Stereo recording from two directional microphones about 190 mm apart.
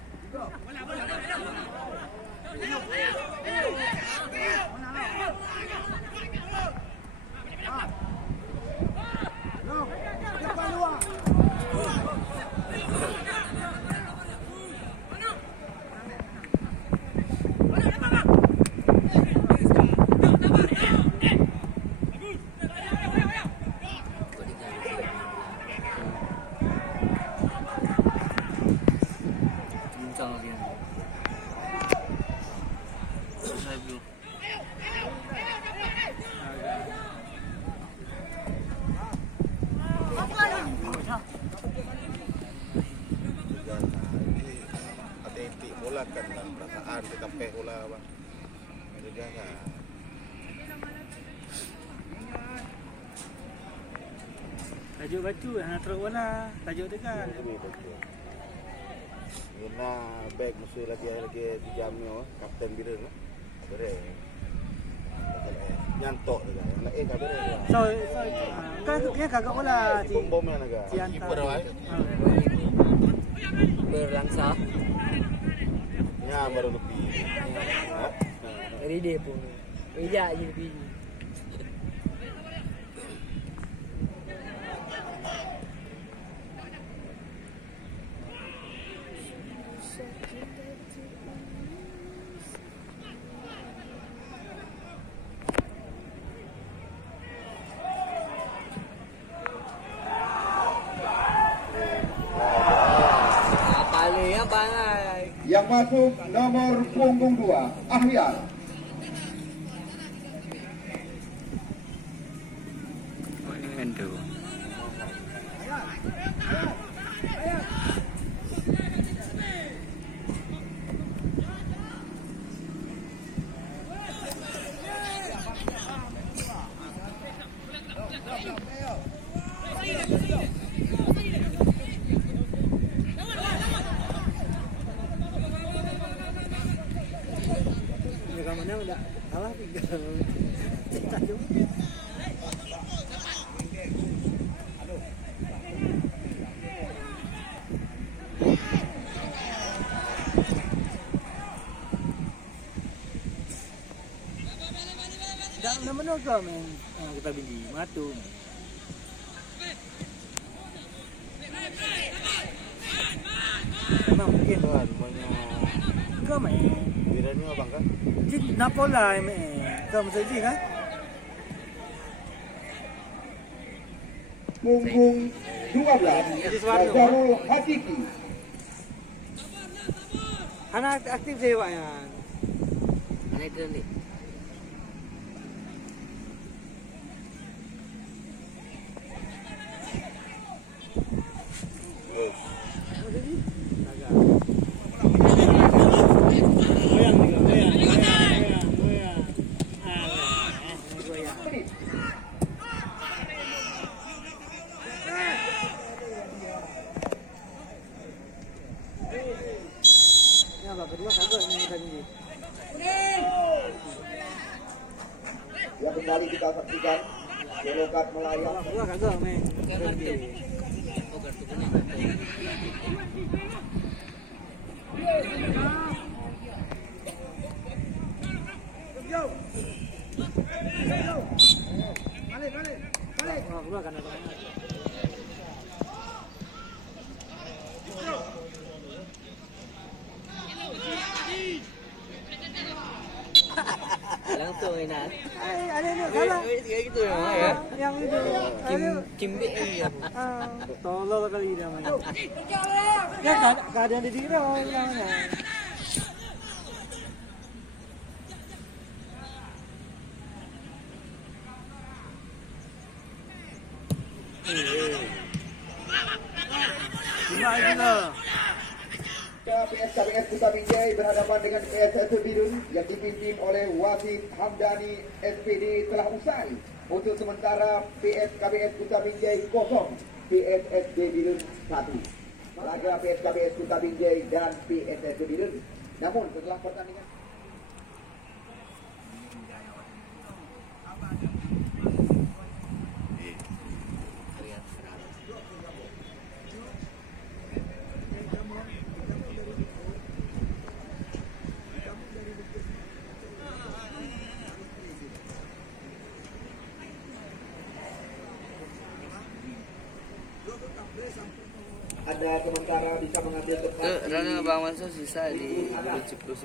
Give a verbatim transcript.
Kan dan perasaan di kafe pula bang juga kan tajuk baju yang teruk mana tajuk tekan guna baik musuh lagi lagi jamnya kapten biru lah boleh nyantok juga nak eh kabar so so kan dia kagak bola si bomnya naga kiper awak berlangsa ya baru lebih dari dia pun iya je lebih yang masuk nomor punggung dua Ahyar. Mendo. Rekamannya udah kalah tiga. Dah mana-mana kau main kita beli matu. Memang mungkin Tuhan ke mai birani abang kan jin napola mai ke mesti jin kan punggung dua belas Fajarul Hakiki anak aktif sewanya anak ni ya kembali kita saksikan Jelokat melayang dua kagak meh oh kartu kuning yo yo balik balik balik oh dua kan ada langsung enak. Eh, ada ni kalah. Kayak gitu ya, ya. Yang itu. Kim Kim B ya. Ah, tolol kali dia namanya. Ya enggak enggak ada di dia orangnya. Gimana itu? P S K B S Putra Binjai berhadapan dengan P S Terbidun yang dipimpin oleh Wasid Hamdani S P D telah usai. Untuk sementara P S K B S Putra Binjai kosong, P S S Terbidun satu. Laga P S K B S Putra Binjai dan P S S Terbidun. Namun setelah pertandingan ada sementara bisa mengambil tempat. Rana Bang Mansur sisa di Ciplus.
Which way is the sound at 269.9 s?
40° left (ahead or behind).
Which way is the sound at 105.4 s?
50° left (ahead or behind).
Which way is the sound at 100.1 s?
20° left (ahead or behind).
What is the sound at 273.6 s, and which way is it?
Speech, 45° left (ahead or behind).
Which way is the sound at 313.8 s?
Centre (ahead or behind).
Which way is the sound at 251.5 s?
25° left (ahead or behind).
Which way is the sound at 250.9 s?
15° right (ahead or behind).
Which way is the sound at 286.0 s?
40° left (ahead or behind).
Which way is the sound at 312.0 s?
35° left (ahead or behind).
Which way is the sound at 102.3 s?
20° left (ahead or behind).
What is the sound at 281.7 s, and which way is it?
A man's voice, 25° left (ahead or behind).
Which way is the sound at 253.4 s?
25° right (ahead or behind).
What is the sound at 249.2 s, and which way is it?
A woman's voice, 35° right (ahead or behind).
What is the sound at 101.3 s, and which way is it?
Crowd, 25° left (ahead or behind).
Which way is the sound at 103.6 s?
25° left (ahead or behind).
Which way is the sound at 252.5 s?
15° left (ahead or behind).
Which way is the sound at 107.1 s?
20° left (ahead or behind).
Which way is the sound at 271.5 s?
40° left (ahead or behind).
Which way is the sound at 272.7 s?
20° left (ahead or behind).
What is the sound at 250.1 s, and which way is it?
Speech, centre (ahead or behind).